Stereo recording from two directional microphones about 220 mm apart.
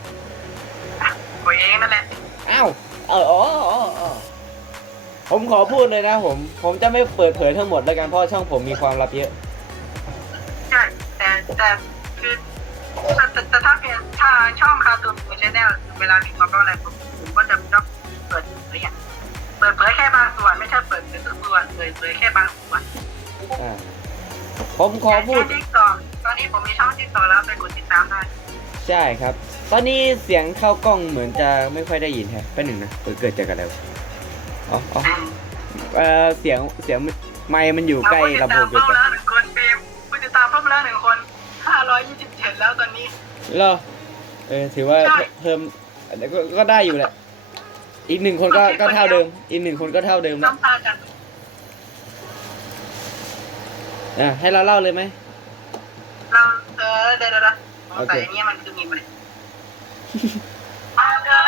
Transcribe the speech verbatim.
ตัวเองนั่นแหละอ้าวเอออ๋ออ๋อผมขอพูดเลยนะผมผมจะไม่เปิดเผยทั้งหมดแล้วกันเพราะช่องผมมีความลับเยอะใช่แต่แต่คือแต่แต่ถ้าเป็นถ้าช่องคาร์ตูนชแนลเวลามีความลับอะไรผมก็จะต้องเปิดเผยอย่างเปิดเผยแค่บางส่วนไม่ใช่เปิดเผยทุกส่วนเปิดเผยแค่บางส่วนอ่าผมขอพูดติ๊กต็อกตอนนี้ผมมีช่องติ๊กต็อกแล้วไปกดติดตามได้ใช่ครับตอนนี้เสียงเข้ากล้องเหมือนจะไม่ค่อยได้ยินแฮะแป๊บหนึ่งนะเกิดจากอะไรอ๋ออ๋อเอ่อเสียงเสียงไมค์มันอยู่ใกล้ลำโพงเกินไปแล้วหนึ่งคนเต็มผู้ติดตามเพิ่มแล้วหนึ่งคนห้าร้อยยี่สิบเจ็ดแล้วตอนนี้เหรอเออถือว่าเพิ่มก็ก็ได้อยู่แหละอีกหนึ่งคนก็ก็เท่าเดิมอีกหนึ่งคนก็เท่าเดิมแล้วอ่ะให้เราเล่าเลยไหมเราเออเดี๋ยวเดี๋ยวใส่อันนี้มันคือมีไหม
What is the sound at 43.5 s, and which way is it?
Speech, 30° left (ahead or behind).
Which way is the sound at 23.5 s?
Centre (ahead or behind).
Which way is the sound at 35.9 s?
40° left (ahead or behind).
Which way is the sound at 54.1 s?
35° left (ahead or behind).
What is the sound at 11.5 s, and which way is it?
Speech, centre (ahead or behind).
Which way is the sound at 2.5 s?
25° left (ahead or behind).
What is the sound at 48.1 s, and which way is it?
Speech, 35° left (ahead or behind).